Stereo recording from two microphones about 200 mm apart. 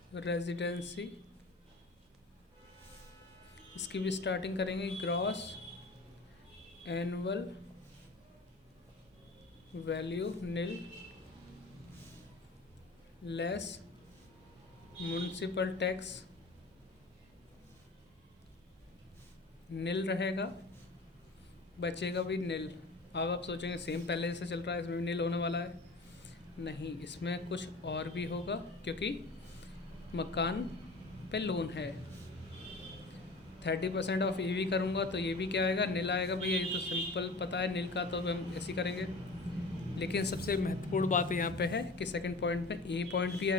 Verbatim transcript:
Residency, इसकी भी starting करेंगे ग्रॉस एनुअल वैल्यू नील लेस म्युनिसिपल टैक्स नील रहेगा, बचेगा भी नील। अब आप सोचेंगे सेम पहले जैसे चल रहा है इसमें भी नील होने वाला है, नहीं, इसमें कुछ और भी होगा क्योंकि मकान पे लोन है। थर्टी परसेंट ऑफ ईवी करूँगा तो ये भी क्या आएगा, नील आएगा भैया, ये तो सिंपल पता है नील का, तो हम ऐसे करेंगे। लेकिन सबसे महत्वपूर्ण बात यहाँ पे है कि सेकंड पॉइंट में ए पॉइंट भी है।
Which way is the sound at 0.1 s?
65° left (ahead or behind).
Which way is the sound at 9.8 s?
60° left (ahead or behind).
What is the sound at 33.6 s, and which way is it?
A man's voice, 60° left (ahead or behind).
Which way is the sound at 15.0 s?
65° left (ahead or behind).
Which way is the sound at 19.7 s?
60° left (ahead or behind).